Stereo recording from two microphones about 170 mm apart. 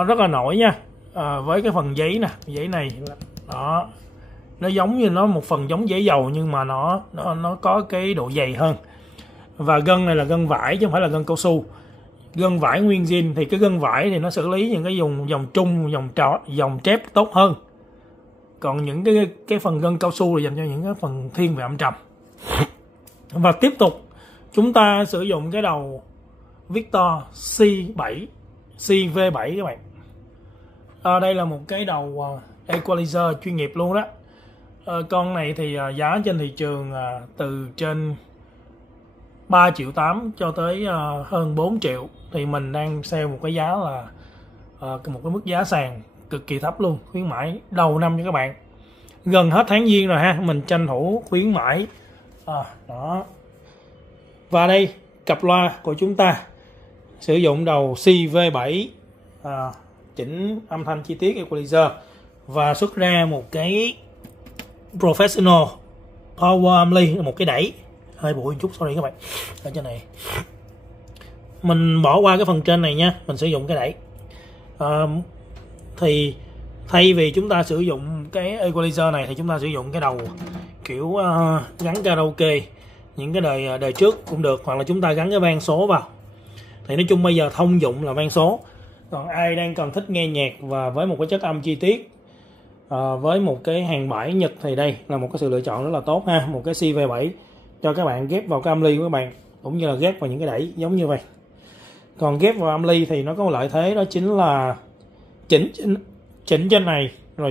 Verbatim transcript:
rất là nổi nha. À, với cái phần giấy nè, giấy này đó, nó giống như nó một phần giống giấy dầu nhưng mà nó nó nó có cái độ dày hơn. Và gân này là gân vải chứ không phải là gân cao su. Gân vải nguyên zin, thì cái gân vải thì nó xử lý những cái dòng dòng trung, dòng trọ, dòng trép tốt hơn. Còn những cái cái phần gân cao su là dành cho những cái phần thiên về âm trầm. Và tiếp tục chúng ta sử dụng cái đầu Victor C bảy, C V bảy các bạn. À, đây là một cái đầu uh, equalizer chuyên nghiệp luôn đó. À, con này thì uh, giá trên thị trường uh, từ trên ba triệu tám cho tới uh, hơn bốn triệu. Thì mình đang sale một cái giá là uh, một cái mức giá sàn cực kỳ thấp luôn, khuyến mãi đầu năm cho các bạn. Gần hết tháng Giêng rồi ha, mình tranh thủ khuyến mãi. À, đó. Và đây cặp loa của chúng ta sử dụng đầu C V bảy, à, chỉnh âm thanh chi tiết equalizer và xuất ra một cái professional power ampli, một cái đẩy hơi bụi một chút, sorry các bạn. Ở trên này mình bỏ qua cái phần trên này nha, mình sử dụng cái đẩy. À, thì thay vì chúng ta sử dụng cái equalizer này thì chúng ta sử dụng cái đầu kiểu uh, gắn karaoke những cái đời đời trước cũng được, hoặc là chúng ta gắn cái vang số vào. Thì nói chung bây giờ thông dụng là vang số. Còn ai đang cần thích nghe nhạc và với một cái chất âm chi tiết, à, với một cái hàng bãi Nhật thì đây là một cái sự lựa chọn rất là tốt ha. Một cái C V bảy cho các bạn ghép vào cái ampli của các bạn, cũng như là ghép vào những cái đẩy giống như vậy. Còn ghép vào ampli thì nó có một lợi thế, đó chính là chỉnh chỉnh, chỉnh trên này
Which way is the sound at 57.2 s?
Centre (ahead or behind).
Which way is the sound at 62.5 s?
10° left (ahead or behind).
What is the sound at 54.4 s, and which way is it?
Speech, centre (ahead or behind).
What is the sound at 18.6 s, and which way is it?
A man's voice, centre (ahead or behind).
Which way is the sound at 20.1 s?
5° left (ahead or behind).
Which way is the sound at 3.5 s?
Centre (ahead or behind).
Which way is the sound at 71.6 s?
Centre (ahead or behind).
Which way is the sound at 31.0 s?
Centre (ahead or behind).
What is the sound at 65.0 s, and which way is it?
A man's voice, centre (ahead or behind).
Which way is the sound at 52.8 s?
5° right (ahead or behind).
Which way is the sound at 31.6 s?
15° left (ahead or behind).